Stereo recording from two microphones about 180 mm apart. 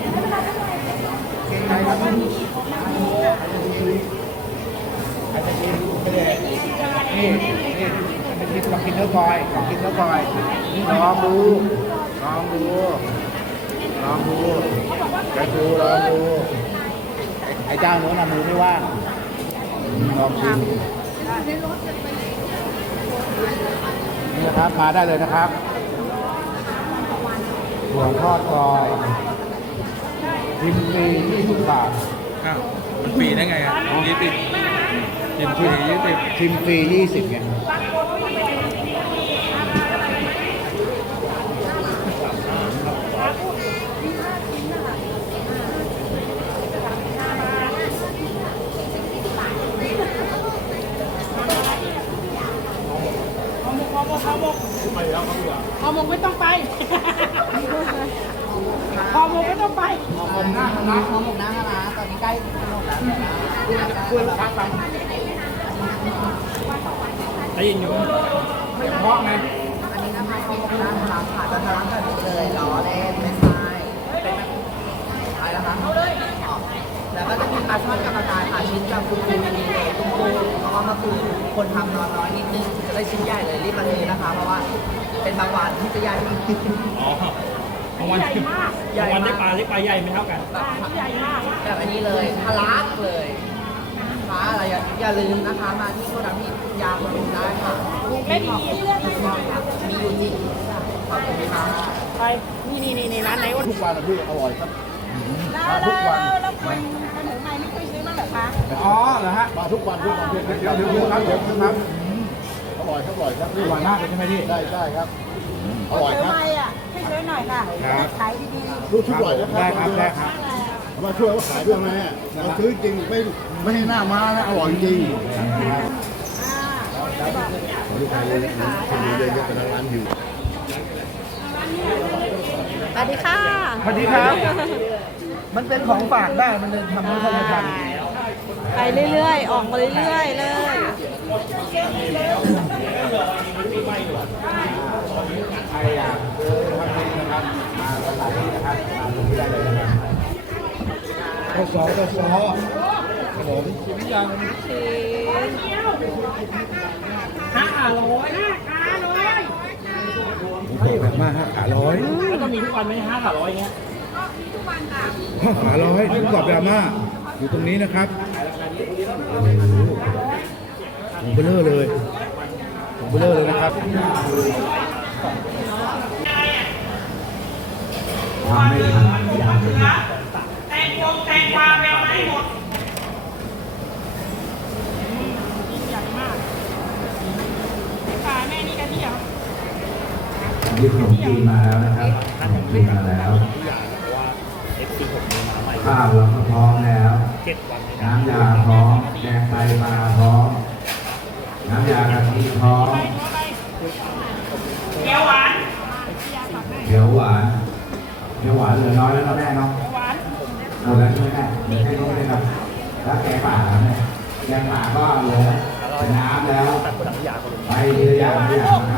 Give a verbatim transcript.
นี่นี่เป็นที่ลองกินเนื้อพลอยลองกินเนื้อพลอยลองดูลองดูลองดูไปดูลองดูไอ้เจ้าเนื้อนามือไม่ว่างลองกินนี่นะครับมาได้เลยนะครับหลวงทอดพลอยทิมฟรียี่สิบบาทอ้าวมันฟรีได้ไงอ่ะยี่สิบทิมฟรียี่สิบทิมฟรียี่สิบไงพอมงไม่ต้องไปพอมงไม่ต้องไปพอมงหน้าคณะพอมงหน้าคณะตอนนี้ใกล้หมดแล้วคุยพักฟังได้ยินอยู่เพราะไงอันนี้นะคะพอมงหน้าคณะค่ะจะทำแบบนี้เลยล้อเล่นไม่ใช่เป็นแบบอะไรนะคะแล้วก็จะมีปลาช่อนกับปลากายค่ะชิ้นกับปูปูมีเลยตุ้มปูเพราะว่ามาคือคนทำน้อยนิดนึงจะได้ชิ้นใหญ่เลยรีบมาเลยนะคะเพราะว่าเป็นบางวันที่จะใหญ่อ๋อบางวันบางวันได้ปลาเล็กปลาใหญ่ไม่เท่ากันปลาใหญ่มากแบบอันนี้เลยทะลักเลยนะคะอะไรอย่าลืมนะคะมาที่โกดังที่ยาคนดูได้ค่ะไม่ดีมีอยู่จริงขอบคุณค่ะไปนี่นี่นี่ร้านไหนวะทุกวันพี่อร่อยครับทุกวันแล้วคนขนมไทยไม่เคยซื้อบ้างเหรอคะอ๋อเหรอฮะมาทุกวันทุกวันเดี๋ยวเดี๋ยวเดี๋ยวครับเดี๋ยวครับอร่อยครับอร่อยครับอร่อยมากเลยใช่ไหมพี่ได้ได้ครับอร่อยครับช่วยอ่ะช่วยหน่อยค่ะขายดีๆรู้ทุกอร่อยนะครับได้ครับได้ครับมาช่วยว่าขายด้วยไหมเราซื้อจริงไม่ไม่ให้หน้าม้านะอร่อยจริงลูกค้าเลยคนเยอะๆแต่ร้านอยู่สวัสดีค่ะสวัสดีครับมันเป็นของฝากได้มันเลยทำให้คนทันไปเรื่อยๆออกมาเรื่อยๆเลยใครอยากซื้อวันนี้นะครับมาสถานที่นะครับมาตรงนี้ได้เลยนะครับข้าวซอยข้าวซอยขนมชิ้นยังห้าร้อยห้าขาร้อยนี่แบบมากห้าขาร้อยแล้วก็มีทุกวันไหมห้าขาร้อยเงี้ยทุกวันค่ะห้าขาร้อยทุกกรอบดราม่าอยู่ตรงนี้นะครับผมเบลอเลยผมเบลอเลยนะครับทำไม่ทันแตงวงแตงกวาไปเอาไหนหมดยิ่งใหญ่มากปลาแม่นี่กระเทียมมีขนมจีนมาแล้วนะครับขนมจีนมาแล้วข้าวเราก็พร้อมแล้วน้ำยาพร้อมแกงไตปลาพร้อมน้ำยากะทิพร้อมเขียวหวานเขียวหวานเขียวหวานเหลือน้อยแล้วเราแน่เนาะหมดแล้วใช่ไหมแม่เหลือแค่นี้เลยครับแล้วแกงป่าเนี่ยแกงป่าก็เหลือน้ำแล้วไปทีละอย่างทีละอย่าง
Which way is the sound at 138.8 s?
5° right (ahead or behind).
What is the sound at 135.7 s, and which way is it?
A woman's voice, 20° right (ahead or behind).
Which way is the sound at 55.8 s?
25° left (ahead or behind).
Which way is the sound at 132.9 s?
Centre (ahead or behind).